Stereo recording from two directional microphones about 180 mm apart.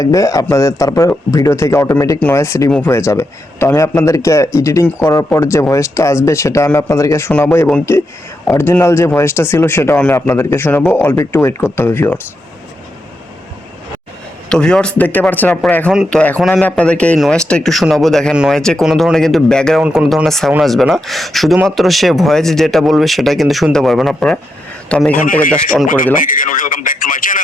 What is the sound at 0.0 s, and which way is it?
A man's voice, 20° left (ahead or behind).